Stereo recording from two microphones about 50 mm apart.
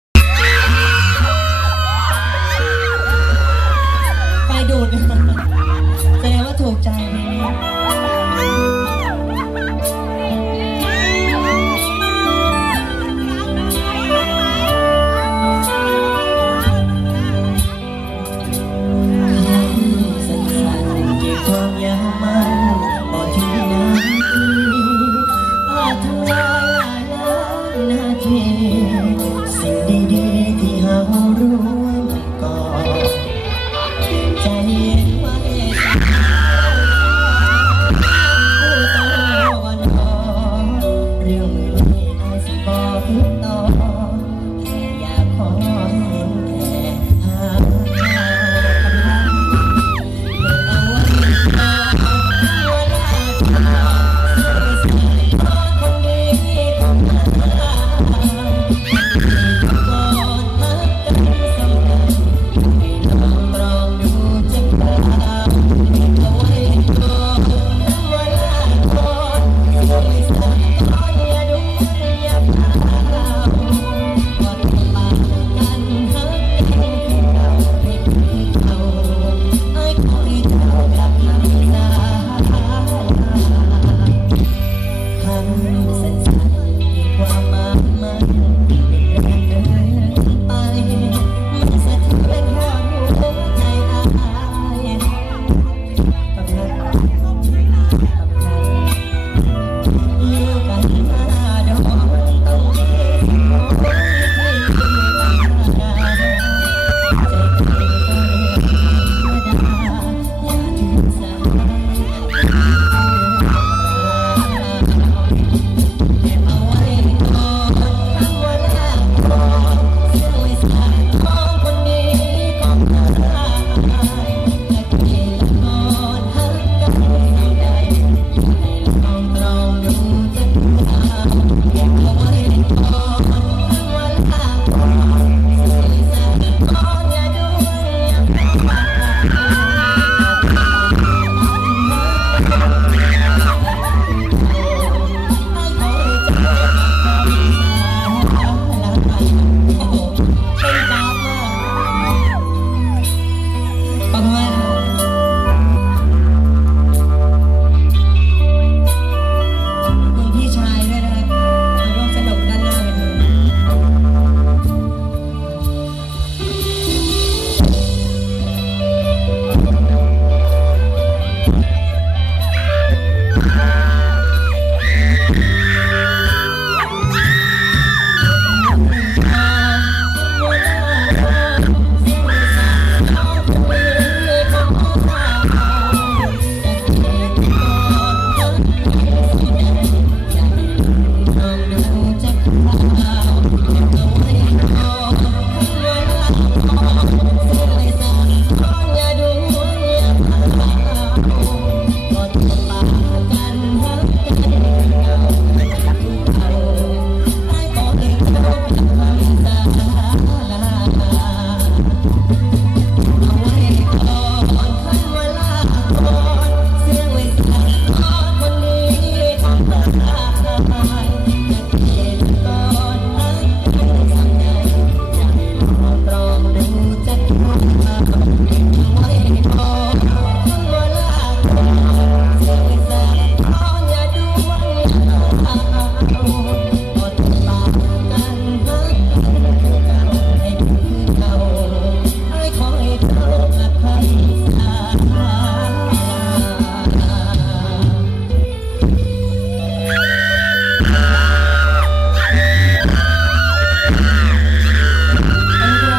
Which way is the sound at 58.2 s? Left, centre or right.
Left.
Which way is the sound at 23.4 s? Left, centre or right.
Left.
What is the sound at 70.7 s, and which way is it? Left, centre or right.
Music, left.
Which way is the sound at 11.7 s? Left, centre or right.
Centre.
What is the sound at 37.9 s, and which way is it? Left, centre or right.
Music, centre.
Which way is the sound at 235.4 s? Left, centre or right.
Left.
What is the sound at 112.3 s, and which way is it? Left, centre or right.
Music, centre.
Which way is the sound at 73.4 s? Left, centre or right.
Left.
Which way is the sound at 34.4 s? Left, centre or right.
Left.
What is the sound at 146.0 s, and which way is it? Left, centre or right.
Music, right.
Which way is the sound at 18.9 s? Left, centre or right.
Centre.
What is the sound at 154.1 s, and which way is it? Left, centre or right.
Music, left.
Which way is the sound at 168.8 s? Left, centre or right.
Left.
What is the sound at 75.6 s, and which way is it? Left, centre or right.
Music, left.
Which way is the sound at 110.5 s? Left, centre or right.
Left.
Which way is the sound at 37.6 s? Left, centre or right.
Right.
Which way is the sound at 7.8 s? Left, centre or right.
Centre.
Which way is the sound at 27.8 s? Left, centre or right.
Centre.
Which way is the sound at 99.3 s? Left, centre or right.
Left.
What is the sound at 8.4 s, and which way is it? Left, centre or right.
Music, centre.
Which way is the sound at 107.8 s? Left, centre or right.
Centre.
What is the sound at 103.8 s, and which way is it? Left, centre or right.
Neigh, centre.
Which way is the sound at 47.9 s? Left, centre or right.
Centre.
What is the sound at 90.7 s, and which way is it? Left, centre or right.
Music, left.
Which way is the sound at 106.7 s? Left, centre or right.
Centre.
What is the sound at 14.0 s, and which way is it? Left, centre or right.
Organ, centre.